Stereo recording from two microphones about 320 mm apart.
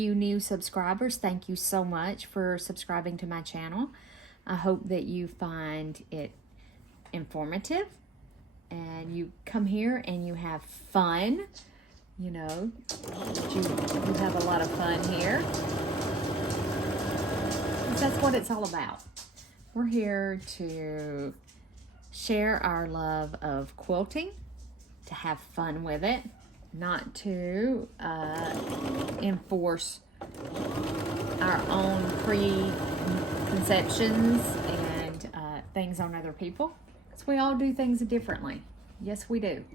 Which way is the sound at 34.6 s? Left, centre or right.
Centre.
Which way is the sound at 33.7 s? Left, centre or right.
Centre.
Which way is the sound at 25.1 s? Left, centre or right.
Right.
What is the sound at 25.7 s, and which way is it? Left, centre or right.
Speech, centre.